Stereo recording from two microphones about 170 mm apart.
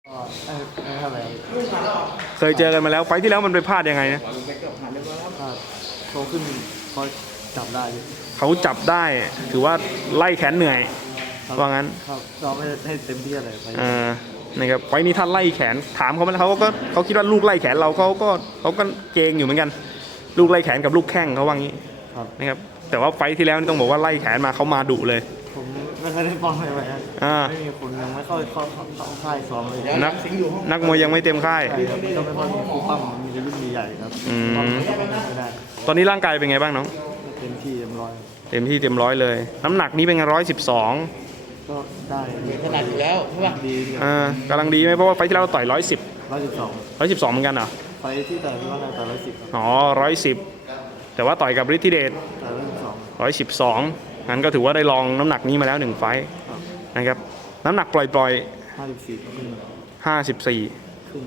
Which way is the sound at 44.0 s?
20° right (ahead or behind).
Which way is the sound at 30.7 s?
15° right (ahead or behind).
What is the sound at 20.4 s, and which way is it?
Speech, 20° right (ahead or behind).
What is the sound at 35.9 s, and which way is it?
Speech, 10° right (ahead or behind).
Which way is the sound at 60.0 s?
20° right (ahead or behind).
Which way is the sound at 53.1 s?
20° right (ahead or behind).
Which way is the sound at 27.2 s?
20° right (ahead or behind).